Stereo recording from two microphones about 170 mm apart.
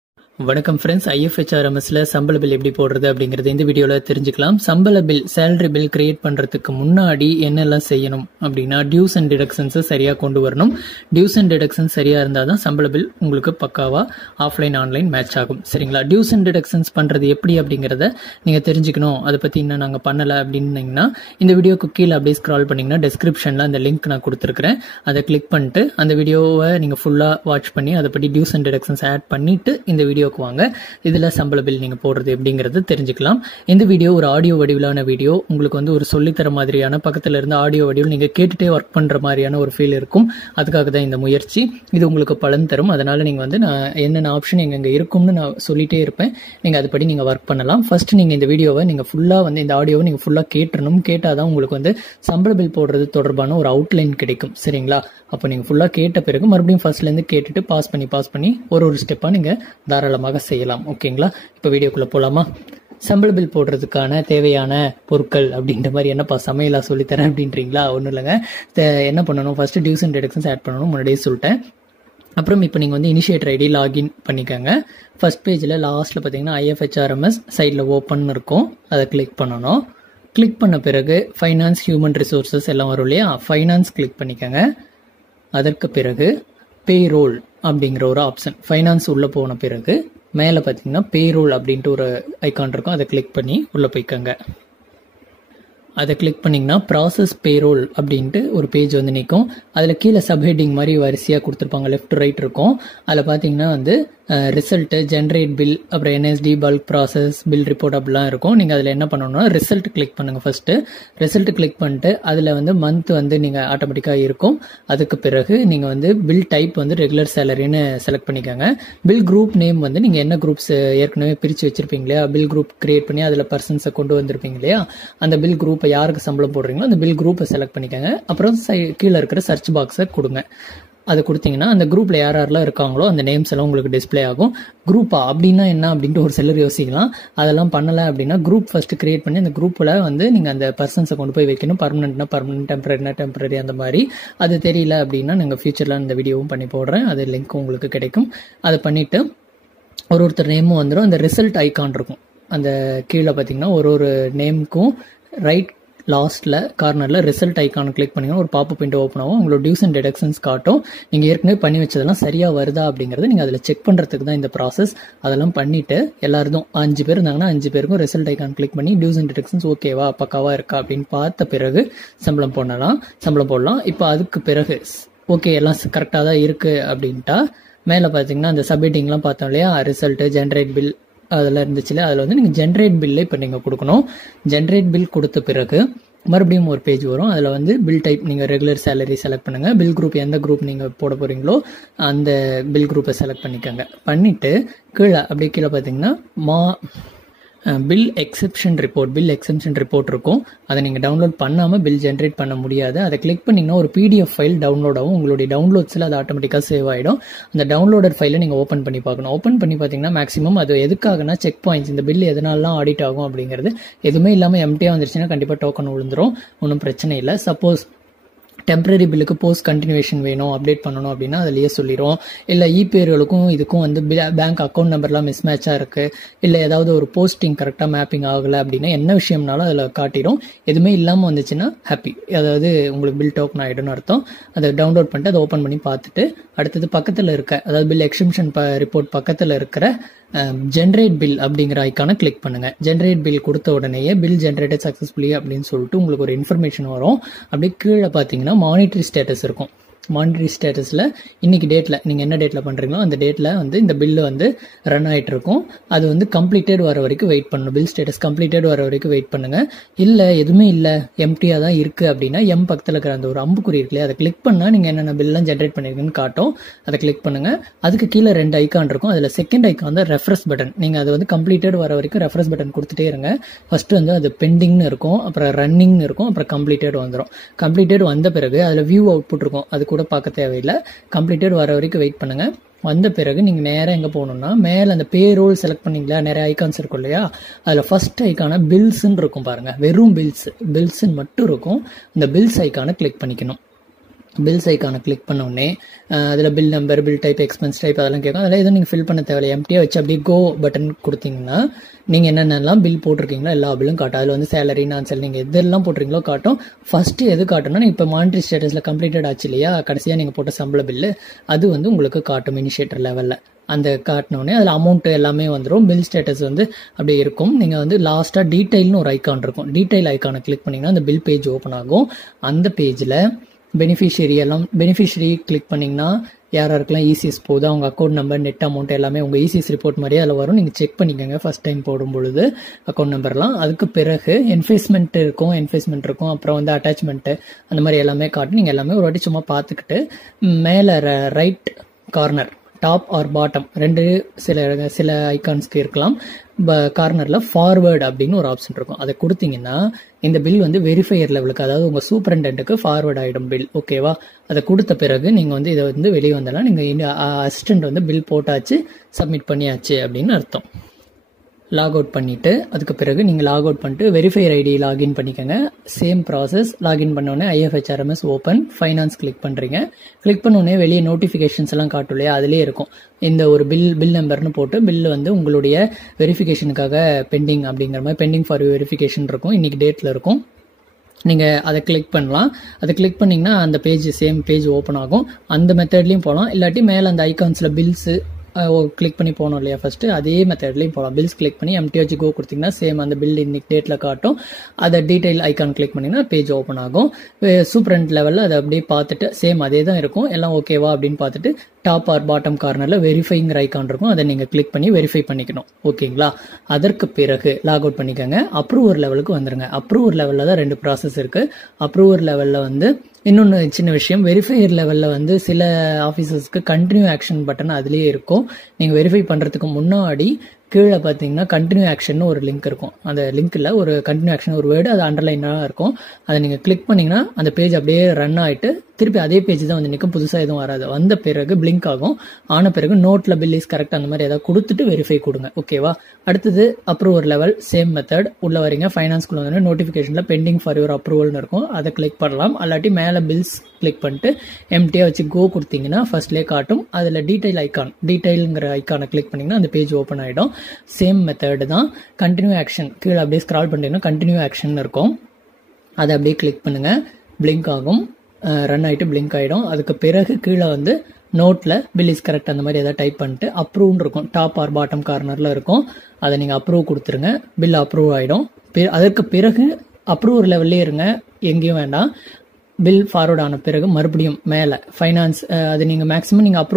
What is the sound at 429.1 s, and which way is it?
Speech, 20° right (ahead or behind).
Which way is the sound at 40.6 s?
25° right (ahead or behind).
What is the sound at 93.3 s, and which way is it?
Speech, 35° right (ahead or behind).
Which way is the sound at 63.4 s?
20° right (ahead or behind).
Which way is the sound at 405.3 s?
20° right (ahead or behind).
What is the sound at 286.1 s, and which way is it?
Speech, 20° right (ahead or behind).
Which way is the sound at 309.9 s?
25° right (ahead or behind).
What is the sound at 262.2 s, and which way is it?
Speech, 20° right (ahead or behind).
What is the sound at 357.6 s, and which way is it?
Speech, 15° right (ahead or behind).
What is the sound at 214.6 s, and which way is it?
Speech, 20° right (ahead or behind).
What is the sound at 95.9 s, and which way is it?
Speech, 30° right (ahead or behind).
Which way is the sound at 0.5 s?
35° right (ahead or behind).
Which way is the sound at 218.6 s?
25° right (ahead or behind).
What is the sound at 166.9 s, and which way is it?
Speech, 20° right (ahead or behind).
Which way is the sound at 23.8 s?
30° right (ahead or behind).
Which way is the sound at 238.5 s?
20° right (ahead or behind).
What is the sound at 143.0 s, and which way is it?
Speech, 20° right (ahead or behind).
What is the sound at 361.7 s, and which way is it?
Speech, 30° right (ahead or behind).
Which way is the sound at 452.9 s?
15° right (ahead or behind).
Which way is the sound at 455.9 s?
20° right (ahead or behind).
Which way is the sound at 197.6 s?
35° right (ahead or behind).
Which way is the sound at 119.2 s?
25° right (ahead or behind).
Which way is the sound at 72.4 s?
35° right (ahead or behind).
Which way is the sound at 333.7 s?
15° right (ahead or behind).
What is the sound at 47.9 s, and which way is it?
Speech, 25° right (ahead or behind).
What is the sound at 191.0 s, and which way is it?
Speech, 20° right (ahead or behind).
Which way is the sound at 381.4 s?
30° right (ahead or behind).